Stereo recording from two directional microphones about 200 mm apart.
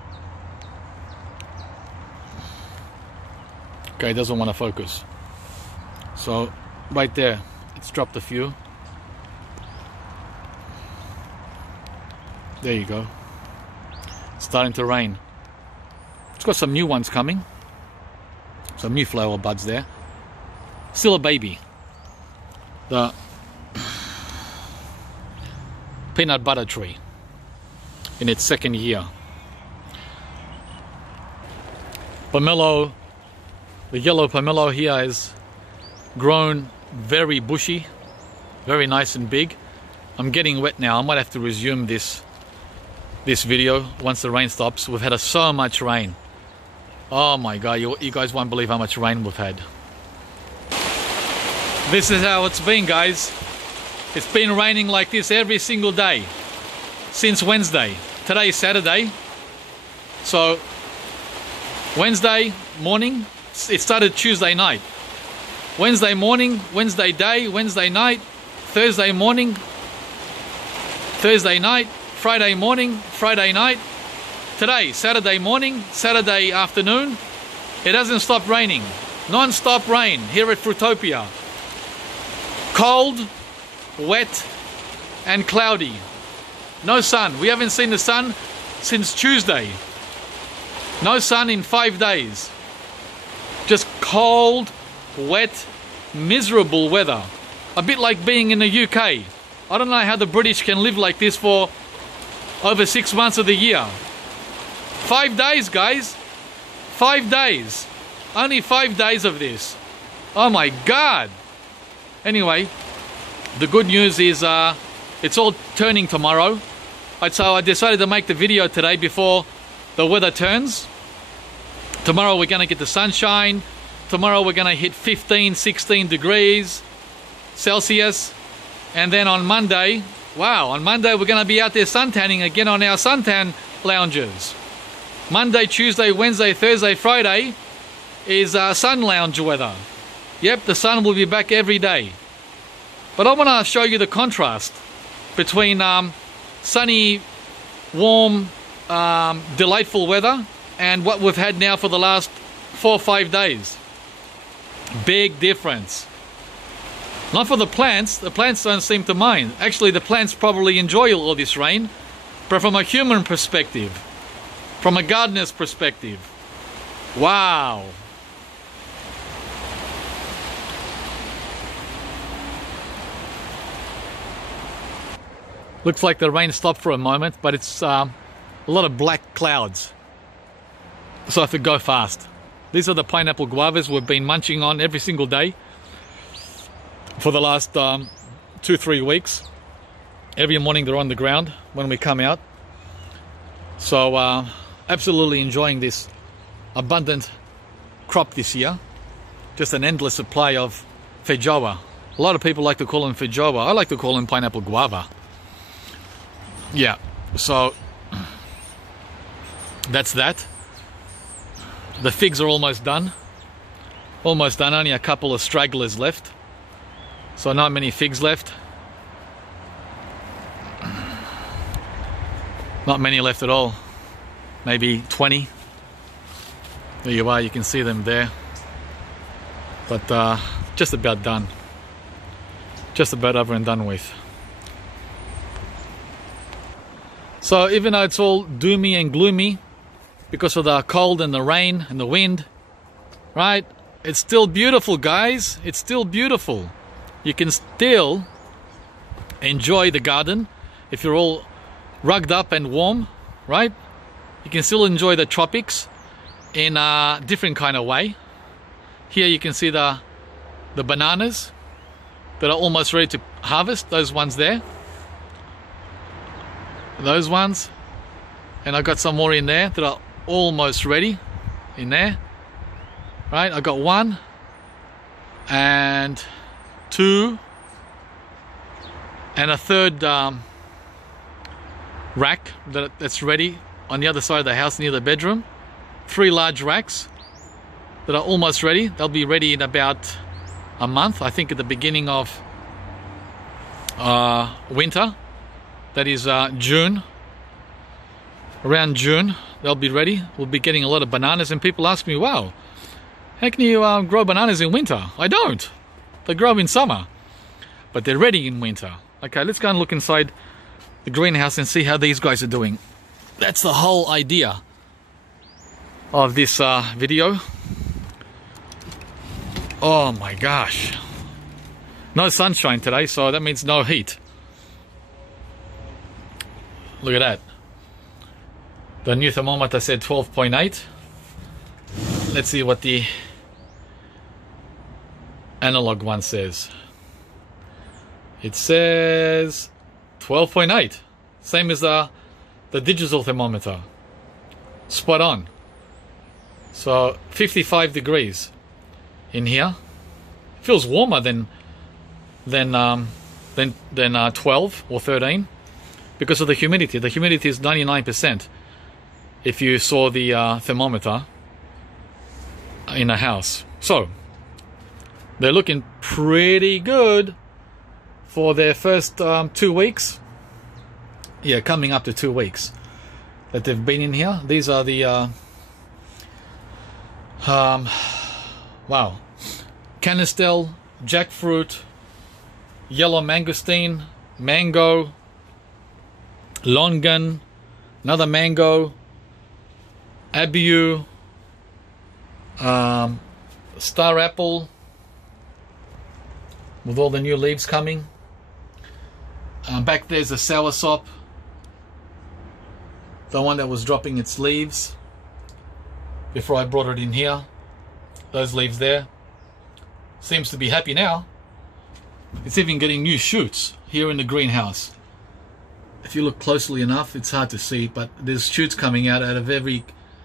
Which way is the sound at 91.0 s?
Centre (ahead or behind).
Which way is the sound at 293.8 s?
Centre (ahead or behind).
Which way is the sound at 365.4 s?
5° right (ahead or behind).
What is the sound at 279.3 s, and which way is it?
Speech, 5° right (ahead or behind).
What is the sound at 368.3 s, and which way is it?
Speech, 15° right (ahead or behind).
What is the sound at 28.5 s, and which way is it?
Speech, centre (ahead or behind).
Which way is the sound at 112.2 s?
5° left (ahead or behind).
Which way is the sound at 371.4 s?
10° right (ahead or behind).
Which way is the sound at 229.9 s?
Centre (ahead or behind).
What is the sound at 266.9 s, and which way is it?
Speech, centre (ahead or behind).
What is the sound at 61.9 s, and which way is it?
Speech, centre (ahead or behind).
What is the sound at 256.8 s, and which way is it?
Speech, centre (ahead or behind).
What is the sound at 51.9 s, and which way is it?
Speech, centre (ahead or behind).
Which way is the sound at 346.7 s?
5° right (ahead or behind).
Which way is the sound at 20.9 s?
10° right (ahead or behind).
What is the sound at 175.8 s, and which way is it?
Speech, 10° right (ahead or behind).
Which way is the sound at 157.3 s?
5° right (ahead or behind).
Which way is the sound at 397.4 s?
5° right (ahead or behind).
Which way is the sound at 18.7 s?
10° right (ahead or behind).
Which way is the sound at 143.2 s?
Centre (ahead or behind).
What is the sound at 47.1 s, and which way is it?
Speech, 5° right (ahead or behind).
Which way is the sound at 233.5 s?
Centre (ahead or behind).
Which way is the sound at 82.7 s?
Centre (ahead or behind).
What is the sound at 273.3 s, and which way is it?
Speech, centre (ahead or behind).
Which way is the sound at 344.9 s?
5° right (ahead or behind).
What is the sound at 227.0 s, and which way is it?
Speech, centre (ahead or behind).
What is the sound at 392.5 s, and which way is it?
Speech, 10° left (ahead or behind).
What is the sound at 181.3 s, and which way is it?
Speech, centre (ahead or behind).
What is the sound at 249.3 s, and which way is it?
Speech, 5° right (ahead or behind).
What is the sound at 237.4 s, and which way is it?
Speech, 5° right (ahead or behind).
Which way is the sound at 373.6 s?
15° right (ahead or behind).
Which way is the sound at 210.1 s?
5° left (ahead or behind).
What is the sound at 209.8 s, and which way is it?
Speech, centre (ahead or behind).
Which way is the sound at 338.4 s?
5° right (ahead or behind).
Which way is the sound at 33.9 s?
5° right (ahead or behind).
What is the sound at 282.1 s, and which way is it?
Speech, 5° right (ahead or behind).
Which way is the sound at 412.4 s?
5° right (ahead or behind).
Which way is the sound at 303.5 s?
5° left (ahead or behind).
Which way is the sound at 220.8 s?
5° right (ahead or behind).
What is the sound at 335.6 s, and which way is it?
Speech, 5° right (ahead or behind).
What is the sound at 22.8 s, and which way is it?
Speech, 5° right (ahead or behind).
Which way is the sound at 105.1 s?
Centre (ahead or behind).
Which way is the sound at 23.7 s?
Centre (ahead or behind).